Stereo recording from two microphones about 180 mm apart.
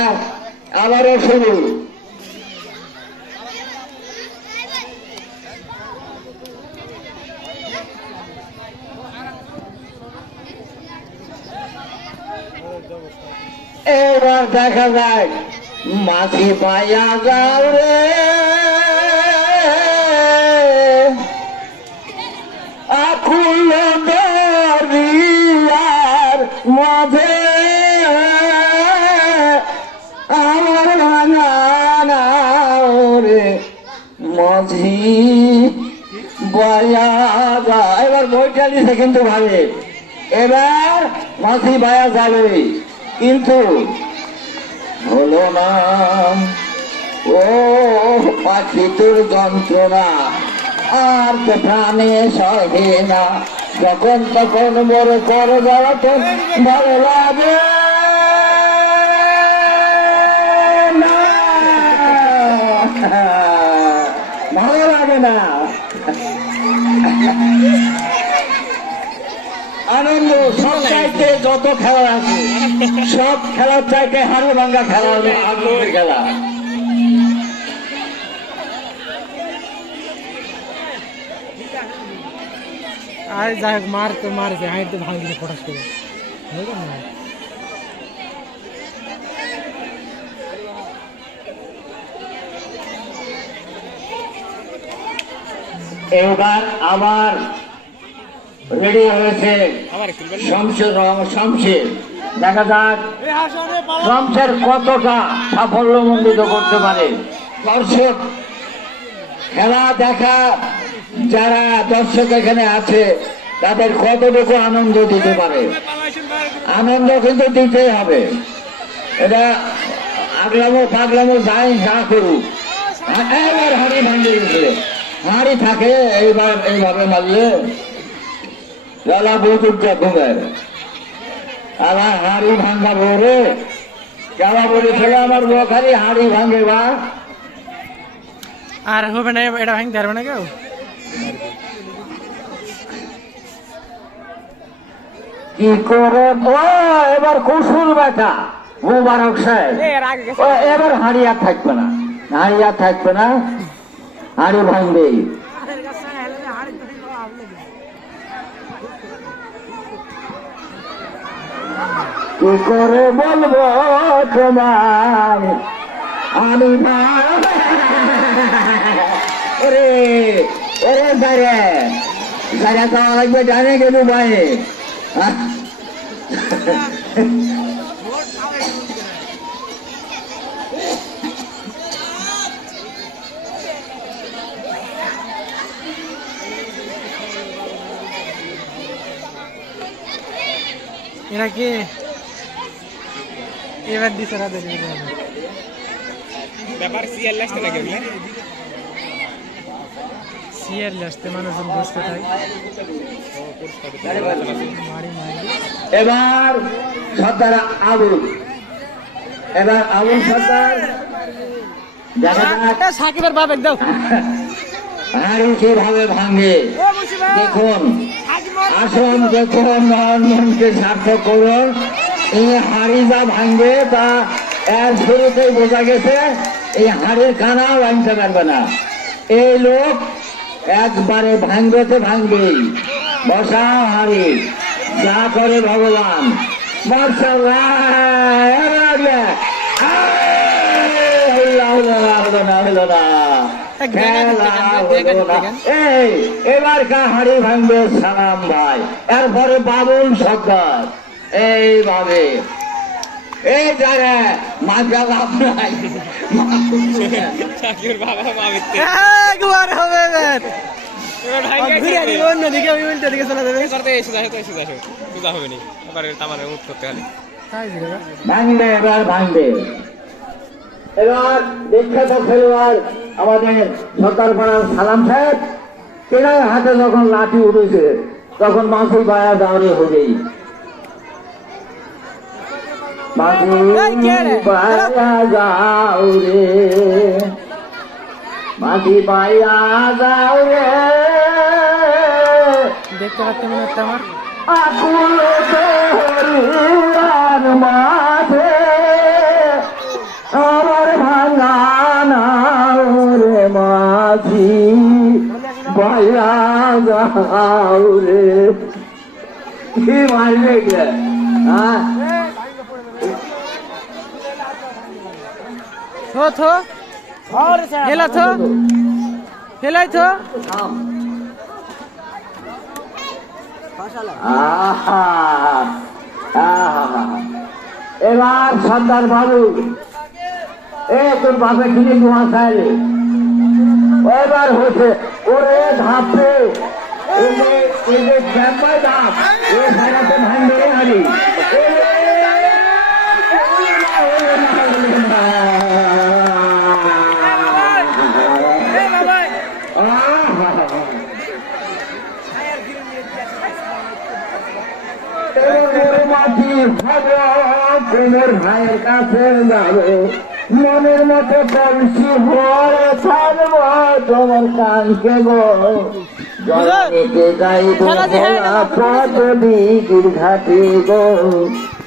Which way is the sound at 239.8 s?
60° left (ahead or behind).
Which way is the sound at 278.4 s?
5° left (ahead or behind).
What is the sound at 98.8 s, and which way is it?
A man's voice, 35° left (ahead or behind).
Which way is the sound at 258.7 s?
15° left (ahead or behind).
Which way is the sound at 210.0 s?
45° left (ahead or behind).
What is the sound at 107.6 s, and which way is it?
A man's voice, 55° left (ahead or behind).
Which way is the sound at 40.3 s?
65° left (ahead or behind).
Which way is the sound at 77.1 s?
60° left (ahead or behind).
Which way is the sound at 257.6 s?
45° left (ahead or behind).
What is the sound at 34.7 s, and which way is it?
Music, 65° left (ahead or behind).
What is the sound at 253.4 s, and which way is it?
A man's voice, 65° left (ahead or behind).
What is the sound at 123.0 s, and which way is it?
Speech, 50° left (ahead or behind).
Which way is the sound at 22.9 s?
60° left (ahead or behind).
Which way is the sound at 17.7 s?
70° left (ahead or behind).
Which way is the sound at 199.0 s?
65° left (ahead or behind).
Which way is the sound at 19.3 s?
60° left (ahead or behind).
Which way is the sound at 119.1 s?
55° left (ahead or behind).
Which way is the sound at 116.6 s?
60° left (ahead or behind).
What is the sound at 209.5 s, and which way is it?
A man's voice, 65° left (ahead or behind).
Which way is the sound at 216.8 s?
30° left (ahead or behind).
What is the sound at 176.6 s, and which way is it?
Chatter, 55° left (ahead or behind).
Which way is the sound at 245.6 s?
60° left (ahead or behind).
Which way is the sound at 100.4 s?
65° left (ahead or behind).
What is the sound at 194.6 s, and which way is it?
Speech, 60° left (ahead or behind).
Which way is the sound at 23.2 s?
65° left (ahead or behind).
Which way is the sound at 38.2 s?
45° left (ahead or behind).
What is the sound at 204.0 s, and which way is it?
Speech, 50° left (ahead or behind).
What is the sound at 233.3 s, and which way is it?
A man's voice, 55° left (ahead or behind).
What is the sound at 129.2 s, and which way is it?
A man's voice, 60° left (ahead or behind).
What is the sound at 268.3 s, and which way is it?
A man's voice, 65° left (ahead or behind).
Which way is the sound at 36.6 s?
65° left (ahead or behind).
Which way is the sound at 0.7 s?
60° left (ahead or behind).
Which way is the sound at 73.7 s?
45° left (ahead or behind).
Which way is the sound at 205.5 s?
65° left (ahead or behind).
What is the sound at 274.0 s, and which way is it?
A man's voice, 15° left (ahead or behind).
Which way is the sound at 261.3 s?
35° left (ahead or behind).